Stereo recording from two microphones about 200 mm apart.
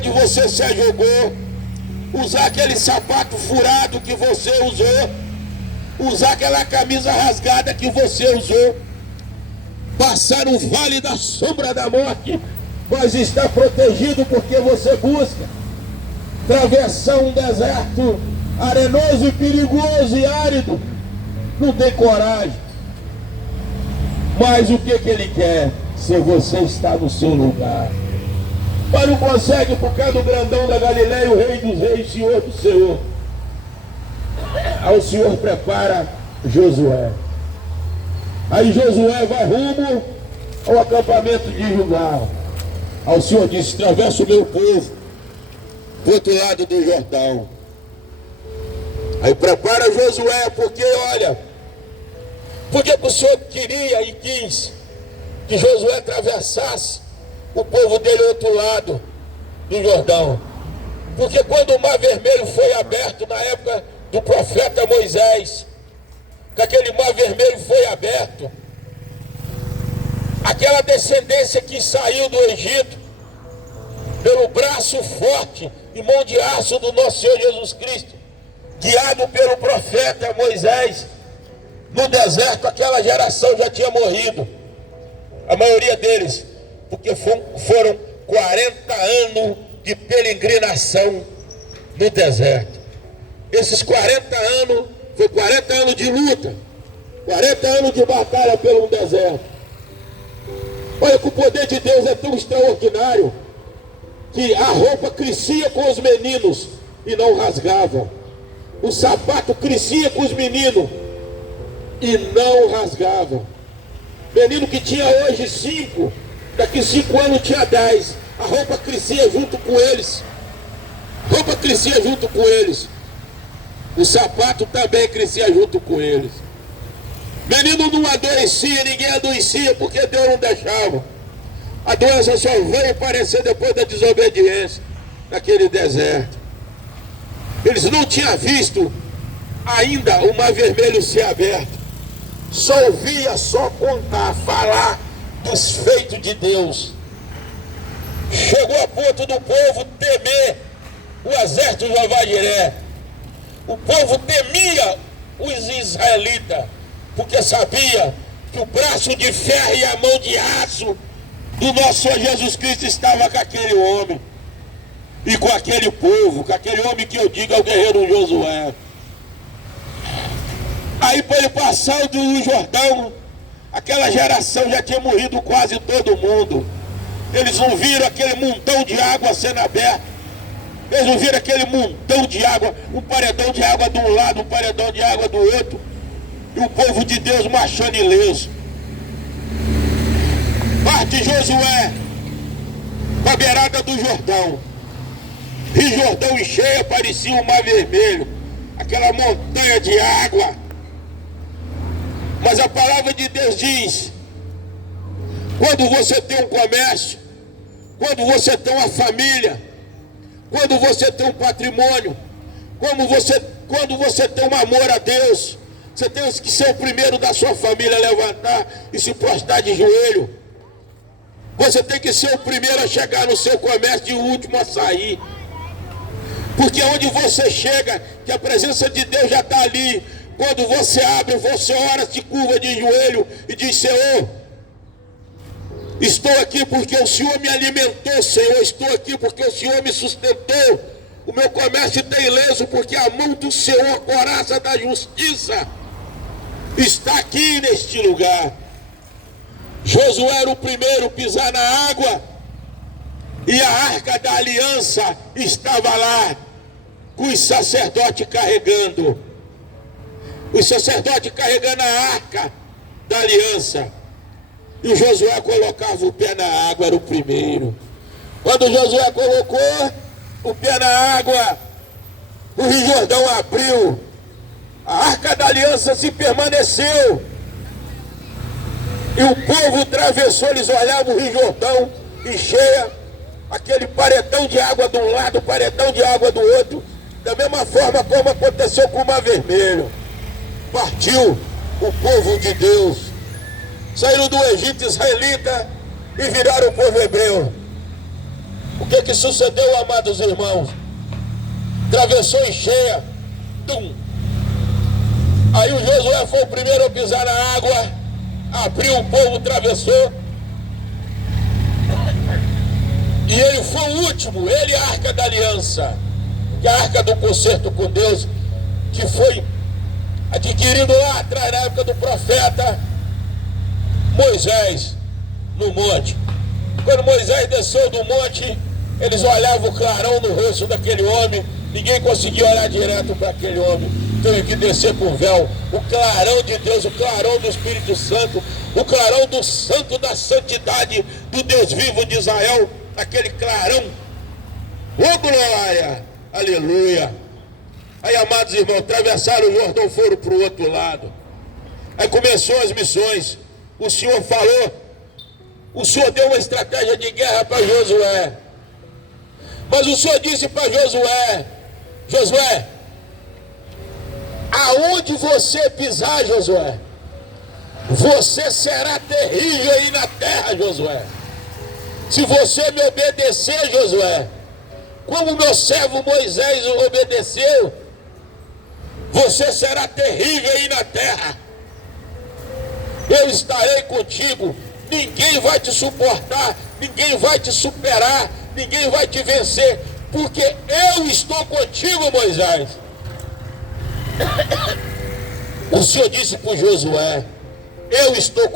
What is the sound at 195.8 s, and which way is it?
Speech, 45° left (ahead or behind).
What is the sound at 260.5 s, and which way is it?
A man's voice, 45° left (ahead or behind).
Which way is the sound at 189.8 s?
55° right (ahead or behind).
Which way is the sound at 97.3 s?
45° right (ahead or behind).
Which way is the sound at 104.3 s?
50° right (ahead or behind).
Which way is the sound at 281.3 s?
10° left (ahead or behind).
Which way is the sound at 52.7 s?
25° left (ahead or behind).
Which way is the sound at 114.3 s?
55° right (ahead or behind).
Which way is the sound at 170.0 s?
35° left (ahead or behind).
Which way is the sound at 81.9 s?
20° right (ahead or behind).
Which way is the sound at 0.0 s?
40° left (ahead or behind).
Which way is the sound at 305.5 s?
25° left (ahead or behind).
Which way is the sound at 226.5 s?
40° left (ahead or behind).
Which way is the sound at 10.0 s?
55° left (ahead or behind).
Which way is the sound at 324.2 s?
25° left (ahead or behind).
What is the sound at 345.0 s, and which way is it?
A man's voice, 40° left (ahead or behind).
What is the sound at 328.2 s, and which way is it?
A woman's voice, 25° left (ahead or behind).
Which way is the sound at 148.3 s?
30° left (ahead or behind).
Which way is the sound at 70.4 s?
25° left (ahead or behind).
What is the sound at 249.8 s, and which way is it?
A man's voice, 30° left (ahead or behind).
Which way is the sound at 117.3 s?
60° right (ahead or behind).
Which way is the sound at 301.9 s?
25° left (ahead or behind).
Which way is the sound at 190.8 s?
40° left (ahead or behind).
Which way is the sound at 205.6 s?
45° left (ahead or behind).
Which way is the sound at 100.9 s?
50° right (ahead or behind).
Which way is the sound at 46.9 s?
40° left (ahead or behind).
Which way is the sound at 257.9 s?
40° left (ahead or behind).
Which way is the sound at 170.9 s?
35° left (ahead or behind).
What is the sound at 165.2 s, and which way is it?
A man's voice, 35° left (ahead or behind).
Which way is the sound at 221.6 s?
50° left (ahead or behind).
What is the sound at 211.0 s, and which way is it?
Speech, 50° left (ahead or behind).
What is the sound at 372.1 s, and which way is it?
A man's voice, 25° left (ahead or behind).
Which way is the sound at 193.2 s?
45° left (ahead or behind).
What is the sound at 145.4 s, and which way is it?
A man's voice, 20° left (ahead or behind).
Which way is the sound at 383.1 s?
30° left (ahead or behind).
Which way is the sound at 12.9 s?
15° left (ahead or behind).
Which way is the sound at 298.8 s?
20° left (ahead or behind).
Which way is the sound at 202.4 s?
45° left (ahead or behind).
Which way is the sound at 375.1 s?
25° left (ahead or behind).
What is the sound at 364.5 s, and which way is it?
A man's voice, 20° left (ahead or behind).